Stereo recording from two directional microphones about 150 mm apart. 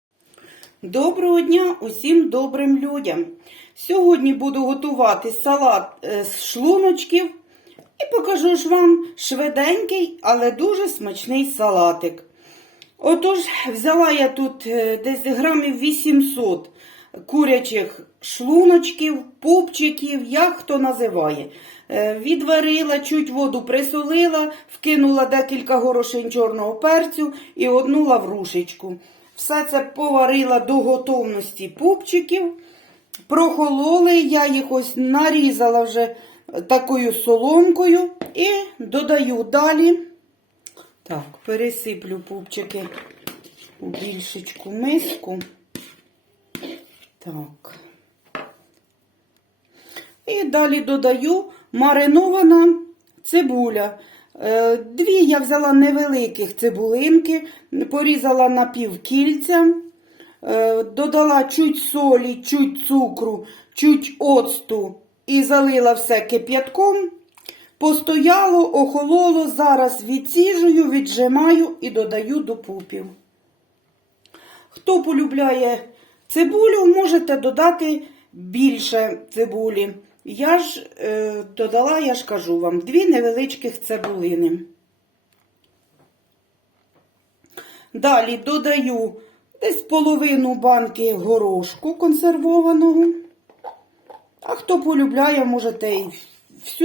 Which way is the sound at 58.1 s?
30° right (ahead or behind).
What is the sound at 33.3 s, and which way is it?
Speech, 25° right (ahead or behind).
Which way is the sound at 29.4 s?
25° right (ahead or behind).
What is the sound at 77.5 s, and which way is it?
Speech, 45° right (ahead or behind).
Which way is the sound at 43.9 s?
25° right (ahead or behind).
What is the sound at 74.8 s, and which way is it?
Speech, 50° right (ahead or behind).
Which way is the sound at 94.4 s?
30° right (ahead or behind).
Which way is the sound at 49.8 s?
30° right (ahead or behind).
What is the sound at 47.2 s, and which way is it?
Speech, 25° right (ahead or behind).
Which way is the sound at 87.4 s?
35° right (ahead or behind).